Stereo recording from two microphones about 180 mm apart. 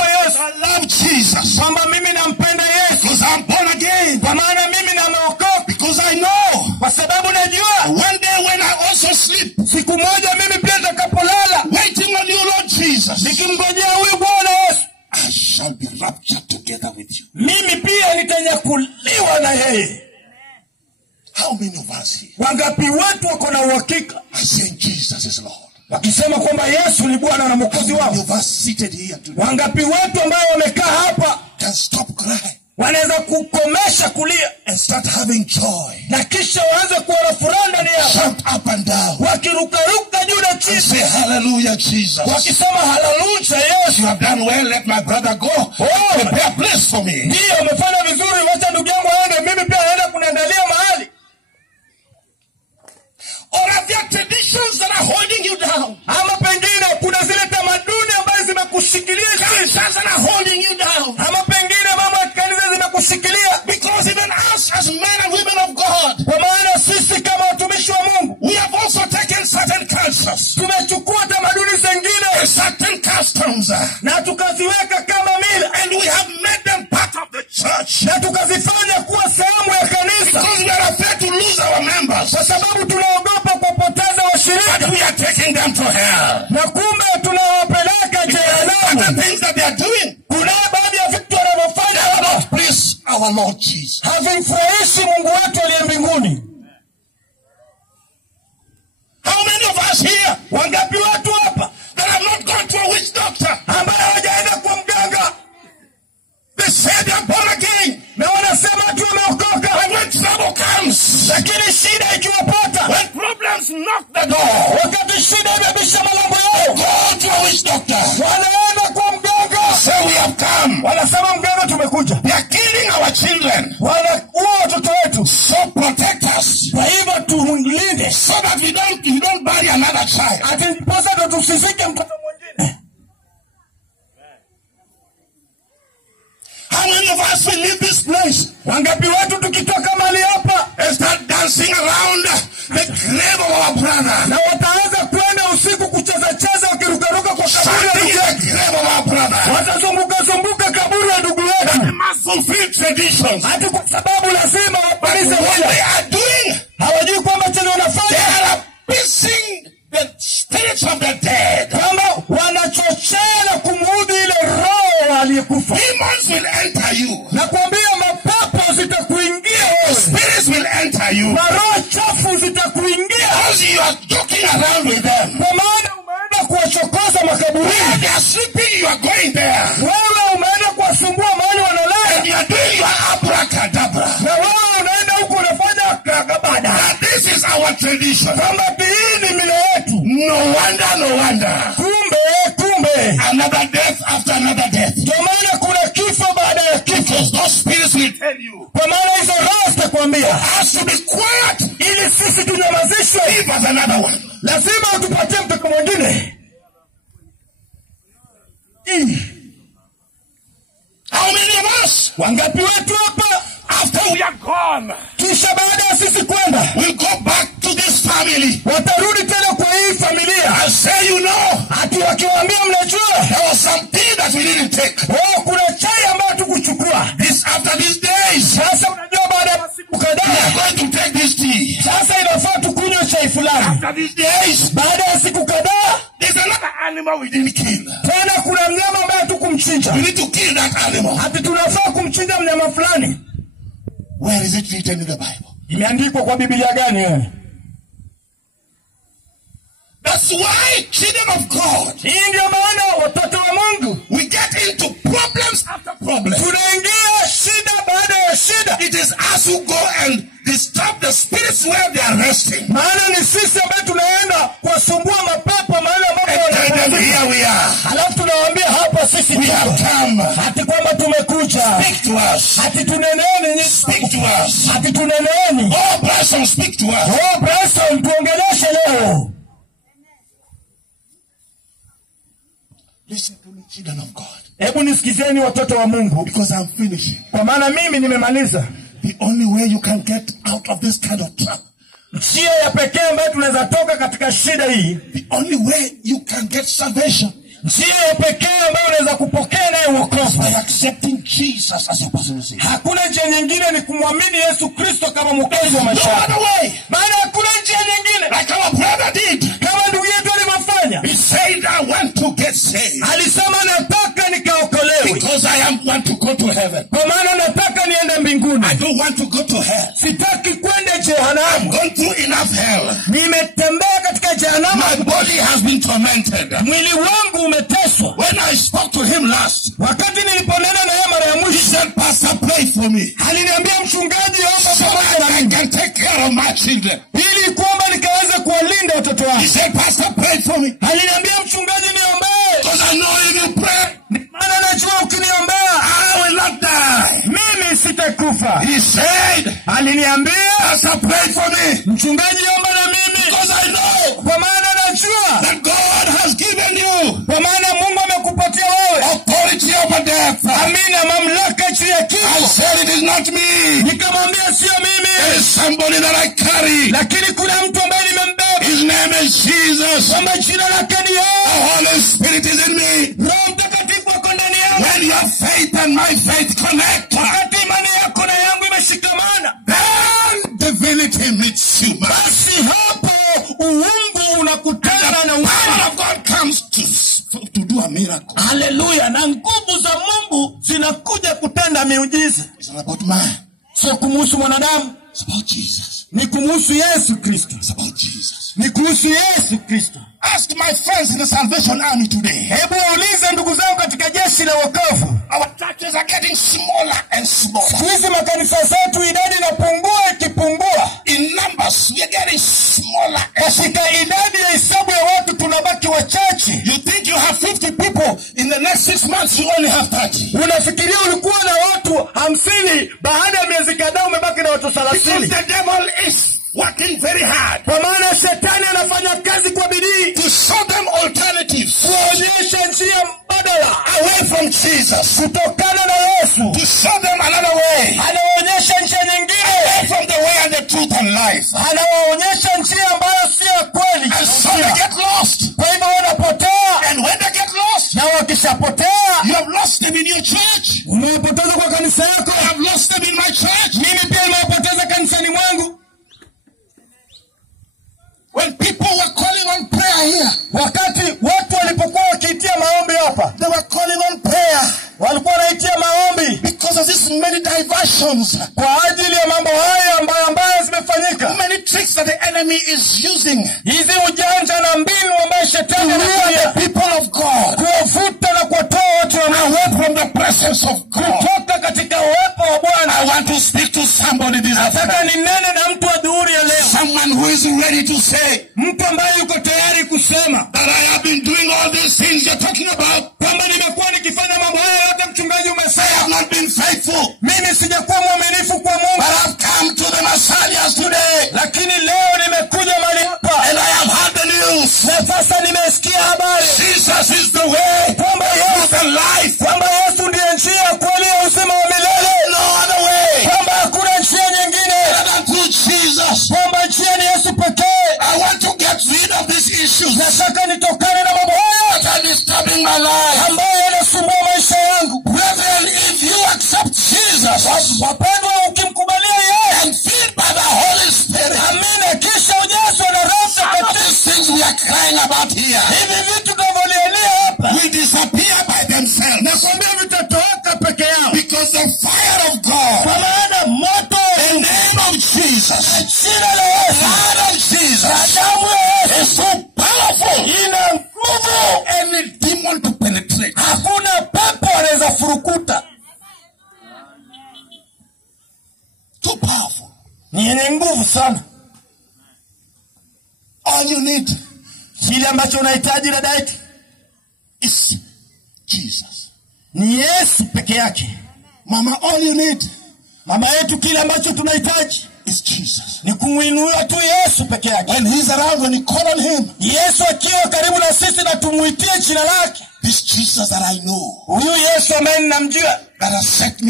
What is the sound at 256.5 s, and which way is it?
Speech, centre (ahead or behind).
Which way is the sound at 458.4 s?
40° left (ahead or behind).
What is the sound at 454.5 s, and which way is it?
Music, 40° left (ahead or behind).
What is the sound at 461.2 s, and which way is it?
Music, 10° right (ahead or behind).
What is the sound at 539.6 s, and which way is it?
Music, 55° left (ahead or behind).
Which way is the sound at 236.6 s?
5° left (ahead or behind).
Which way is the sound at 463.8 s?
15° right (ahead or behind).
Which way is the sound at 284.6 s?
55° right (ahead or behind).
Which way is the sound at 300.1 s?
45° right (ahead or behind).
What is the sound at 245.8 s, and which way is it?
A man's voice, 30° right (ahead or behind).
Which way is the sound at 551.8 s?
30° left (ahead or behind).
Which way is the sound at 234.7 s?
30° right (ahead or behind).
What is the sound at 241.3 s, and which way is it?
A man's voice, 65° right (ahead or behind).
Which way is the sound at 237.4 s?
55° right (ahead or behind).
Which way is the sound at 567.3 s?
50° left (ahead or behind).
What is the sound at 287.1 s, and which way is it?
A man's voice, 50° right (ahead or behind).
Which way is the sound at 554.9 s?
30° left (ahead or behind).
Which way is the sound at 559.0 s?
40° left (ahead or behind).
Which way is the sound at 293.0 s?
60° right (ahead or behind).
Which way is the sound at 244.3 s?
Centre (ahead or behind).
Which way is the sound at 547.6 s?
30° left (ahead or behind).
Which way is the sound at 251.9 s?
55° right (ahead or behind).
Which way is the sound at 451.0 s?
45° left (ahead or behind).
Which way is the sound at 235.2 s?
45° right (ahead or behind).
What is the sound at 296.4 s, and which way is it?
Music, centre (ahead or behind).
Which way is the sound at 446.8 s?
50° left (ahead or behind).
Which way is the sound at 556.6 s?
25° right (ahead or behind).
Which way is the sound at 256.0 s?
65° right (ahead or behind).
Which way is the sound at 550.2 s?
25° left (ahead or behind).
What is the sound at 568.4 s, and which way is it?
A man's voice, 50° left (ahead or behind).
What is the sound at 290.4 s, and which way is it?
A man's voice, 60° right (ahead or behind).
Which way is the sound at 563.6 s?
50° left (ahead or behind).